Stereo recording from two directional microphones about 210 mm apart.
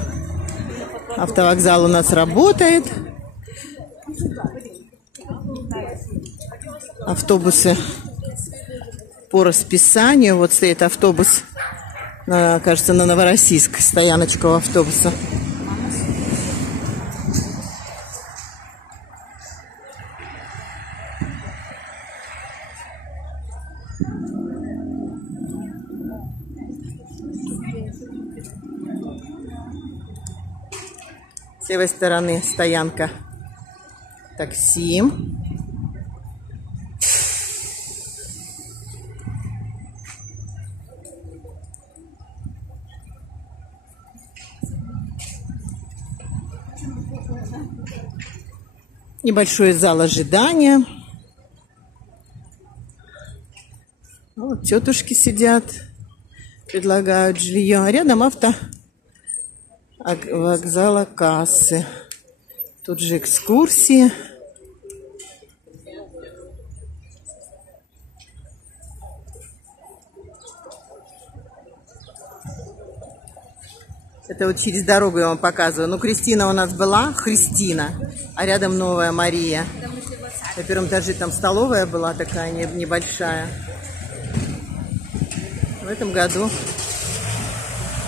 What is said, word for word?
Автовокзал у нас работает. Автобусы по расписанию. Вот стоит автобус, на, кажется, на Новороссийск. Стояночка у автобуса. С левой стороны стоянка такси. Небольшой зал ожидания. Вот тетушки сидят, предлагают жилье. А рядом автовокзала кассы. Тут же экскурсии. Это вот через дорогу я вам показываю. Ну, Кристина у нас была, Христина, а рядом Новая Мария. На первом этаже там столовая была такая небольшая. В этом году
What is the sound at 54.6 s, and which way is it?
Speech, 40° left (ahead or behind).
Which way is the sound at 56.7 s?
35° left (ahead or behind).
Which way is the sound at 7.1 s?
35° left (ahead or behind).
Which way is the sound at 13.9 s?
20° left (ahead or behind).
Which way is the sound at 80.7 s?
15° left (ahead or behind).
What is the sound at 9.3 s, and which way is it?
Speech, 45° left (ahead or behind).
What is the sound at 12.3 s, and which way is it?
Speech, 30° left (ahead or behind).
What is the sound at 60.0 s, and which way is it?
Speech, 35° left (ahead or behind).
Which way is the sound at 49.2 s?
35° left (ahead or behind).